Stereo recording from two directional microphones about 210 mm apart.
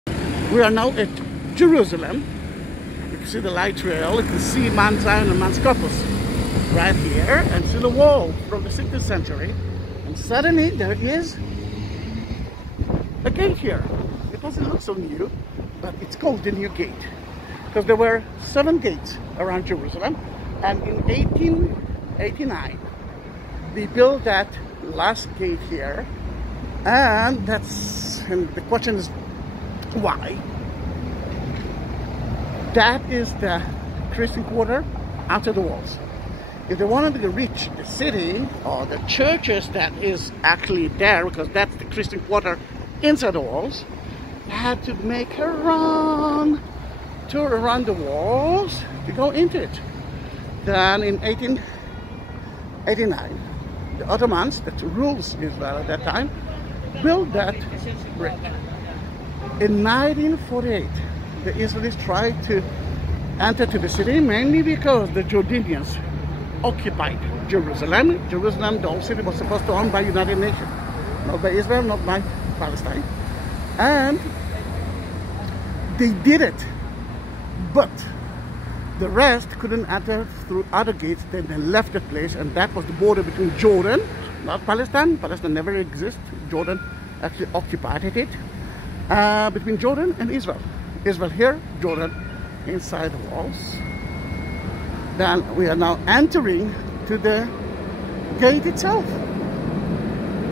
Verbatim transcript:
We are now at Jerusalem. You can see the light rail. You can see Mount Zion and Mount Scopus right here, and see the wall from the sixteenth century. And suddenly there is a gate here. It doesn't look so new, but it's called the New Gate because there were seven gates around Jerusalem, and in eighteen eighty-nine they built that last gate here, and that's and the question is why. That is the Christian quarter outside the walls. If they wanted to reach the city or the churches that is actually there, because that's the Christian quarter inside the walls, they had to make a run tour around the walls to go into it. Then in eighteen eighty-nine, the Ottomans, that rules Israel at that time, built that brick. In nineteen forty-eight, the Israelis tried to enter to the city, mainly because the Jordanians occupied Jerusalem. Jerusalem, the old city, was supposed to be owned by United Nations, not by Israel, not by Palestine. And they did it, but the rest couldn't enter through other gates. Then they left the place, and that was the border between Jordan, not Palestine. Palestine never existed. Jordan actually occupied it. Uh, between Jordan and Israel. Israel here, Jordan inside the walls. Then we are now entering to the gate itself.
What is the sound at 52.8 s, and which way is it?
Speech, 15° right (ahead or behind).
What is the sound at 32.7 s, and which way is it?
Speech, 5° right (ahead or behind).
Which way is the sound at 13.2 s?
10° right (ahead or behind).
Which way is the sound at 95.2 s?
10° right (ahead or behind).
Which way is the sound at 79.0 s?
10° right (ahead or behind).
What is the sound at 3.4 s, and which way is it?
Speech, 5° right (ahead or behind).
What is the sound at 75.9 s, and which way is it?
Speech, 10° right (ahead or behind).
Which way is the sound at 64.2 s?
5° left (ahead or behind).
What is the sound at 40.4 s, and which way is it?
Speech, 10° right (ahead or behind).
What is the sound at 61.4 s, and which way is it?
Speech, 15° right (ahead or behind).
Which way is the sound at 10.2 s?
20° right (ahead or behind).